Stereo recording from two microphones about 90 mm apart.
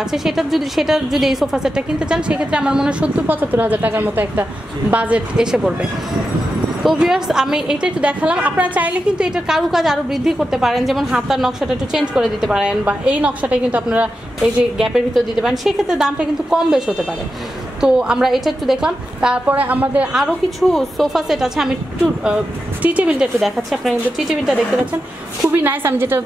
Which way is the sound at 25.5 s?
25° right (ahead or behind).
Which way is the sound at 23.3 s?
Centre (ahead or behind).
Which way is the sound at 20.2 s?
5° left (ahead or behind).